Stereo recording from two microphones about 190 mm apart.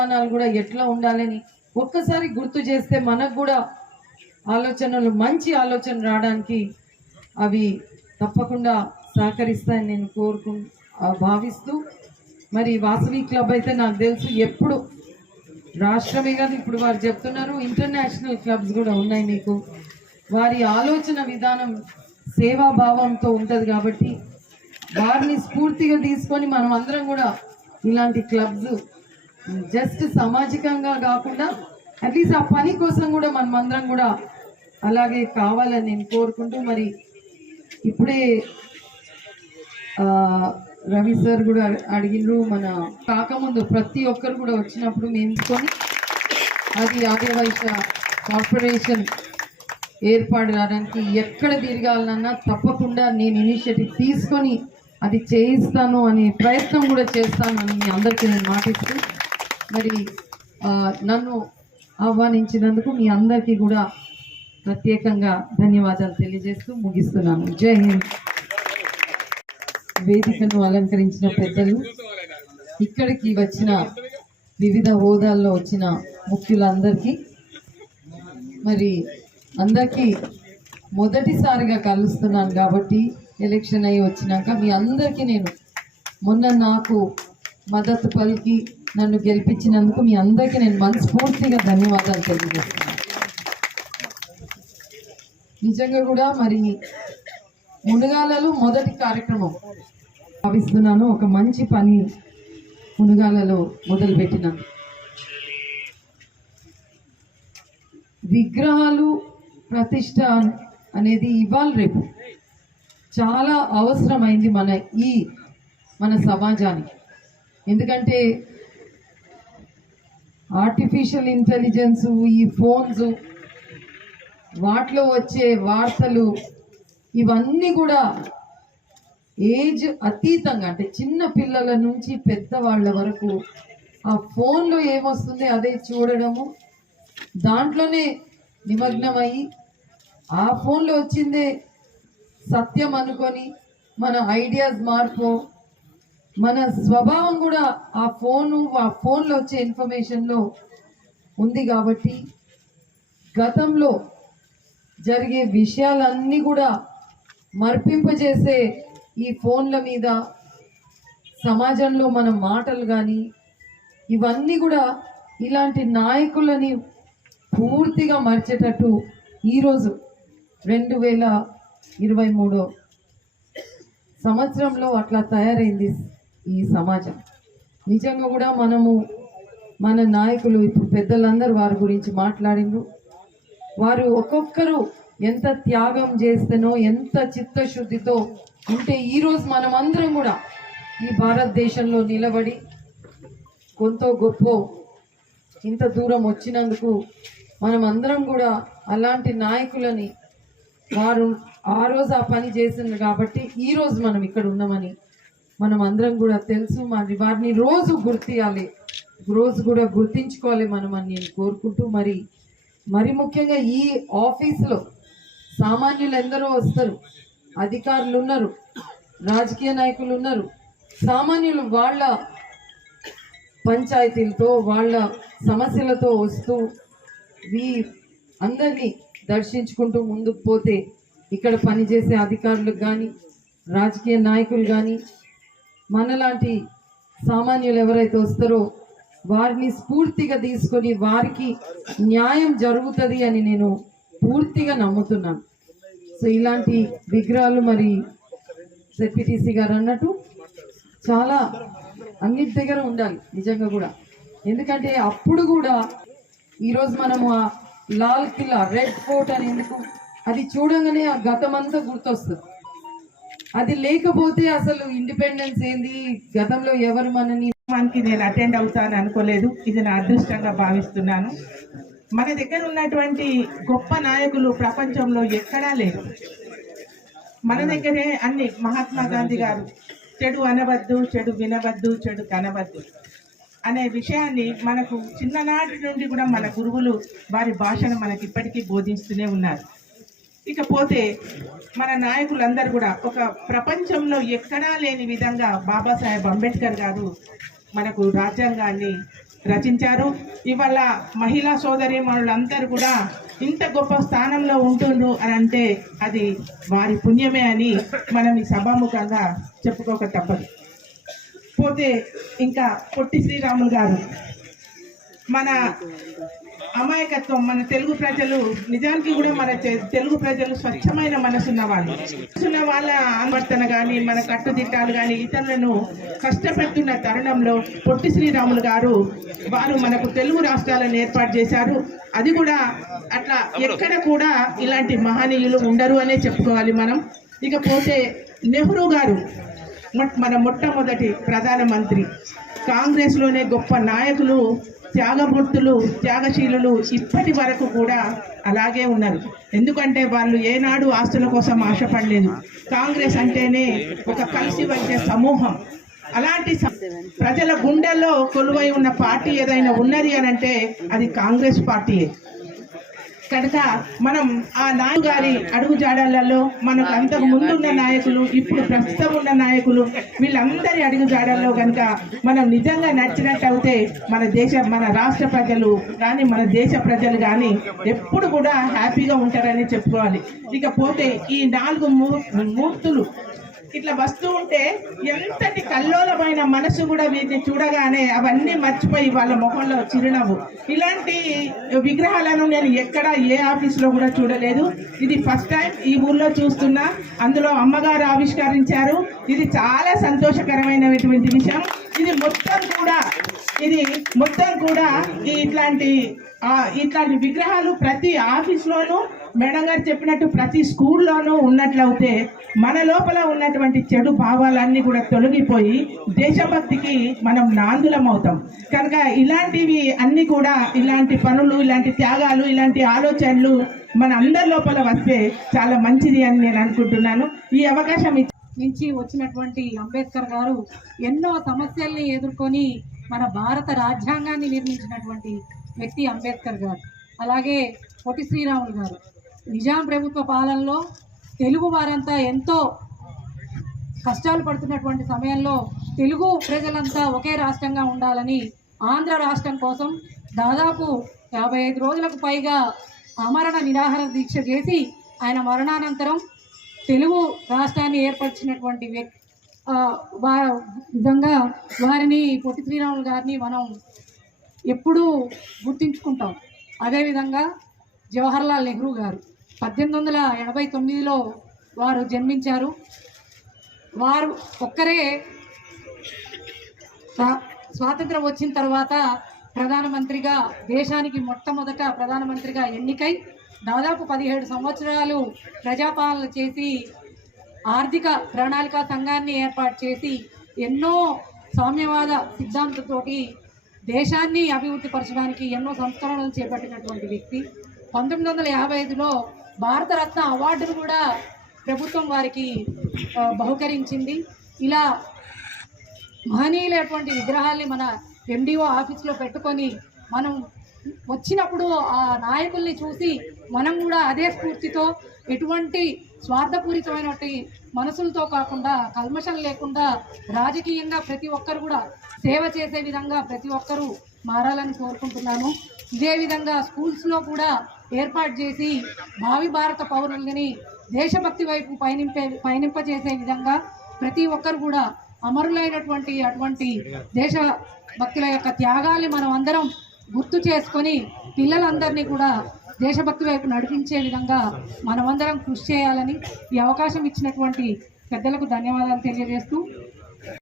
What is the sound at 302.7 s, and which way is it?
A man's voice, 65° right (ahead or behind).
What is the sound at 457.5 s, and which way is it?
A woman's voice, 60° right (ahead or behind).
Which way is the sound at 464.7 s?
60° right (ahead or behind).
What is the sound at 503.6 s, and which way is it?
A woman's voice, 60° right (ahead or behind).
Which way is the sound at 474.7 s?
60° right (ahead or behind).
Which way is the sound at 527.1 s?
60° right (ahead or behind).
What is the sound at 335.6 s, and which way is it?
A man's voice, 55° right (ahead or behind).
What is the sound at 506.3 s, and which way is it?
A woman's voice, 60° right (ahead or behind).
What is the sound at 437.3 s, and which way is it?
Speech, 60° right (ahead or behind).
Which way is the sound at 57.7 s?
30° right (ahead or behind).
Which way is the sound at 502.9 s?
40° right (ahead or behind).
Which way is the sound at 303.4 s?
55° right (ahead or behind).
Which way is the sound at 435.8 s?
60° right (ahead or behind).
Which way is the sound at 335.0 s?
50° right (ahead or behind).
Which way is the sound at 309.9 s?
40° right (ahead or behind).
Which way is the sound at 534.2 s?
60° right (ahead or behind).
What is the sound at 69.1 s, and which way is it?
Applause, 50° right (ahead or behind).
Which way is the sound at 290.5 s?
50° right (ahead or behind).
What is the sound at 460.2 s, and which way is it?
A woman's voice, 60° right (ahead or behind).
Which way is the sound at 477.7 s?
60° right (ahead or behind).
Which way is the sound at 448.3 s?
25° right (ahead or behind).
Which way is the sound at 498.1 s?
60° right (ahead or behind).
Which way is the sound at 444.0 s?
60° right (ahead or behind).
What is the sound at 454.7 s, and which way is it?
A woman's voice, 60° right (ahead or behind).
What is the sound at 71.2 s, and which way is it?
Speech, 55° right (ahead or behind).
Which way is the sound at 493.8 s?
65° right (ahead or behind).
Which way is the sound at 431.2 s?
60° right (ahead or behind).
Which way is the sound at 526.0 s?
65° right (ahead or behind).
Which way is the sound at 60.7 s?
65° right (ahead or behind).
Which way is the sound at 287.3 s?
40° right (ahead or behind).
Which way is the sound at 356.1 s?
50° right (ahead or behind).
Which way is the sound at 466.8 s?
60° right (ahead or behind).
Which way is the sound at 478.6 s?
60° right (ahead or behind).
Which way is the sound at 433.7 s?
60° right (ahead or behind).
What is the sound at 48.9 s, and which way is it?
Speech, 25° right (ahead or behind).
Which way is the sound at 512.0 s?
60° right (ahead or behind).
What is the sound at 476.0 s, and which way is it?
Music, 55° right (ahead or behind).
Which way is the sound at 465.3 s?
30° right (ahead or behind).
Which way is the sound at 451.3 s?
60° right (ahead or behind).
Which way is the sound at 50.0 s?
60° right (ahead or behind).